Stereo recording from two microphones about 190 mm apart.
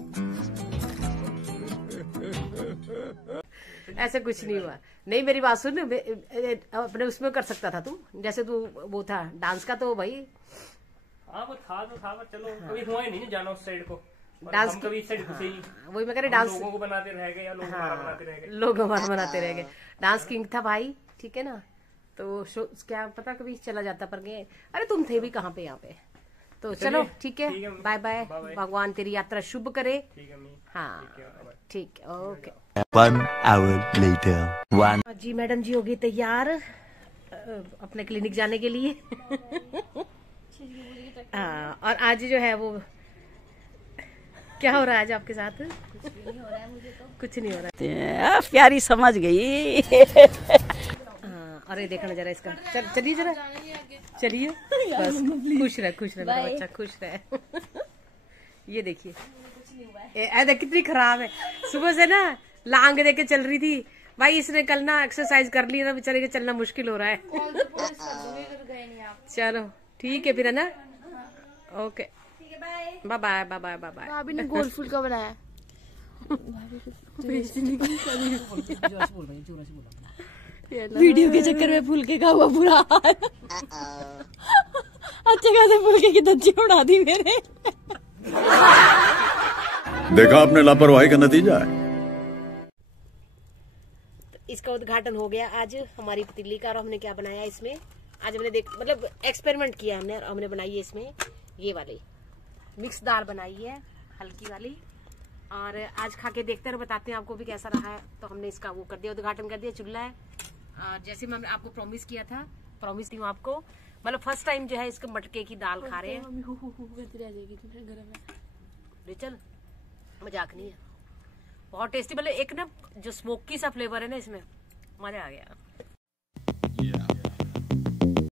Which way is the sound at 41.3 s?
45° right (ahead or behind).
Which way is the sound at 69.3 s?
50° right (ahead or behind).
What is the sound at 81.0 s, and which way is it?
Speech, 35° left (ahead or behind).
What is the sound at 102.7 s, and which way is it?
Speech, 15° left (ahead or behind).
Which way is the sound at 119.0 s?
5° right (ahead or behind).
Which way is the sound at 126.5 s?
Centre (ahead or behind).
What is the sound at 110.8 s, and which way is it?
Speech, 55° left (ahead or behind).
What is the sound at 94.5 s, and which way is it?
Speech, 40° left (ahead or behind).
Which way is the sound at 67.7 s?
Centre (ahead or behind).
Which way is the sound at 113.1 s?
10° right (ahead or behind).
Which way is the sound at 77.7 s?
30° left (ahead or behind).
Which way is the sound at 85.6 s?
35° left (ahead or behind).